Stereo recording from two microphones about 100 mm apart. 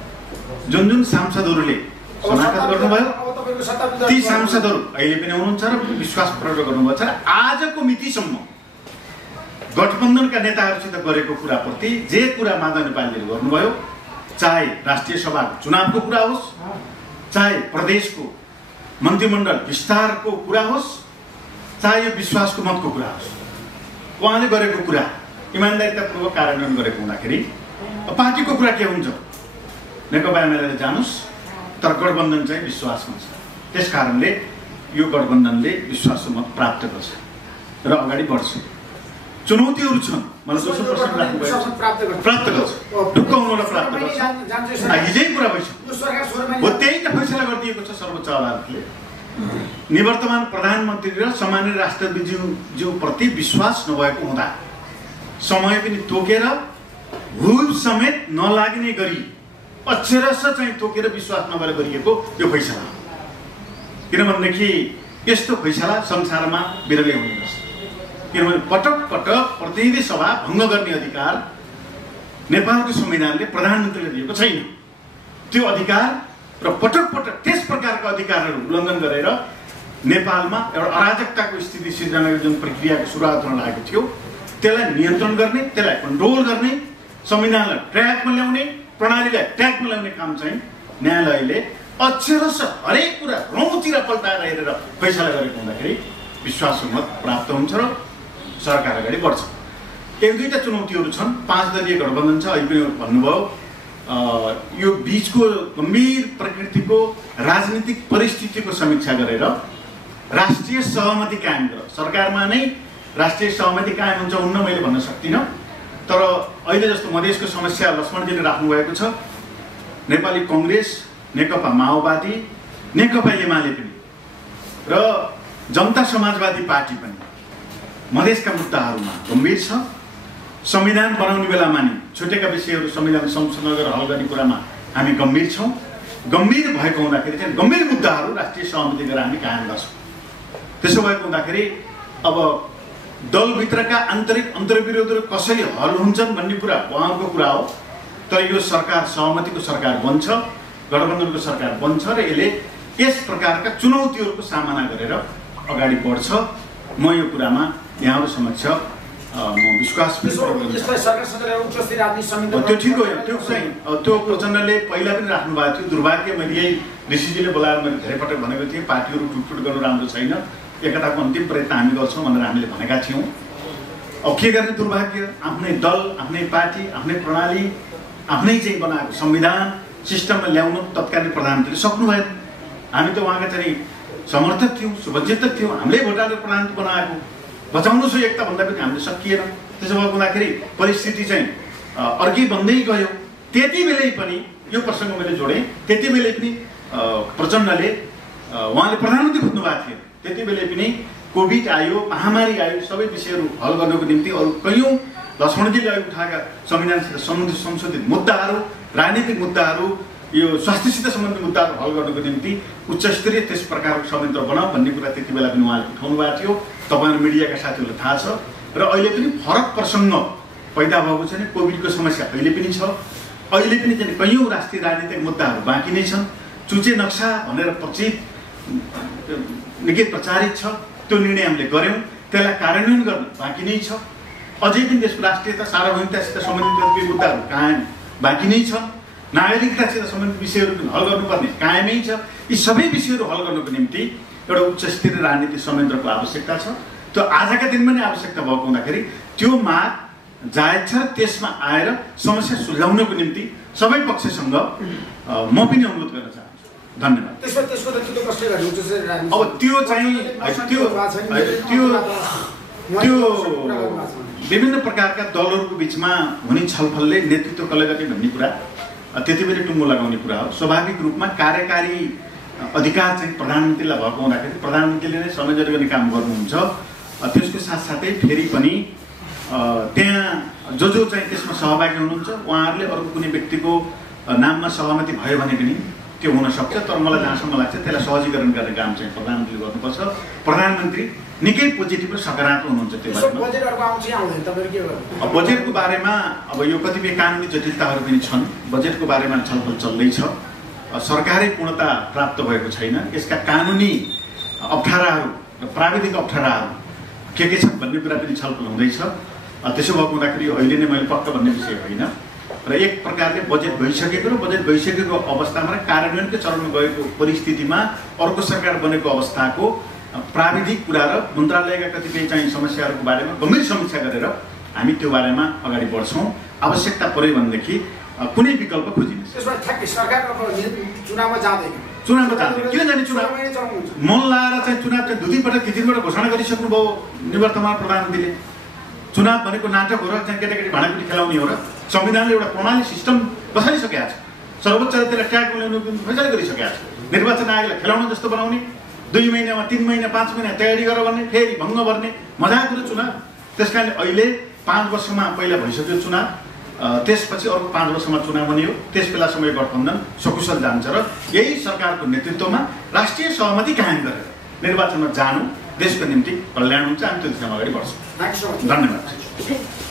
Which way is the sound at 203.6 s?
15° right (ahead or behind).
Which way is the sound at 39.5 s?
15° right (ahead or behind).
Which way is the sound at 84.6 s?
15° right (ahead or behind).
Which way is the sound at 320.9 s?
20° right (ahead or behind).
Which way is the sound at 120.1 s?
15° right (ahead or behind).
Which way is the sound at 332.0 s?
15° right (ahead or behind).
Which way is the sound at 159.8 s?
15° right (ahead or behind).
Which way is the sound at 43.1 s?
15° right (ahead or behind).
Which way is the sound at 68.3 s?
15° right (ahead or behind).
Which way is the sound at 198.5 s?
15° right (ahead or behind).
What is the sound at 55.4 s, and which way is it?
Speech, 15° right (ahead or behind).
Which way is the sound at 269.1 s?
15° right (ahead or behind).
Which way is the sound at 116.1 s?
20° right (ahead or behind).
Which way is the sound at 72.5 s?
15° right (ahead or behind).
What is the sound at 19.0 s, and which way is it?
A man's voice, 15° right (ahead or behind).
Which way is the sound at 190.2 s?
15° right (ahead or behind).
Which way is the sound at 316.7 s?
15° right (ahead or behind).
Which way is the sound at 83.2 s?
15° right (ahead or behind).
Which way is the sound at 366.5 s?
15° right (ahead or behind).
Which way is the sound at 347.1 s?
15° right (ahead or behind).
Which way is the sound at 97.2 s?
15° right (ahead or behind).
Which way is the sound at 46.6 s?
15° right (ahead or behind).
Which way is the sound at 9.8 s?
15° right (ahead or behind).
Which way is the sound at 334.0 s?
15° right (ahead or behind).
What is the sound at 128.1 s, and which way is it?
A man's voice, 15° right (ahead or behind).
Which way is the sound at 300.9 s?
15° right (ahead or behind).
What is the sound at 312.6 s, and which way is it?
Speech, 20° right (ahead or behind).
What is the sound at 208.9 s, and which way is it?
Speech, 15° right (ahead or behind).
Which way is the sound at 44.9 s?
15° right (ahead or behind).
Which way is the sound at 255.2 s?
15° right (ahead or behind).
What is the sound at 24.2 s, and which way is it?
A man's voice, 15° right (ahead or behind).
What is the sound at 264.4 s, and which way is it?
A man's voice, 15° right (ahead or behind).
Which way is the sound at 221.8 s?
15° right (ahead or behind).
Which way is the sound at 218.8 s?
15° right (ahead or behind).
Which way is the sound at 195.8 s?
15° right (ahead or behind).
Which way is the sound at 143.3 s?
15° right (ahead or behind).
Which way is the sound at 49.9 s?
15° right (ahead or behind).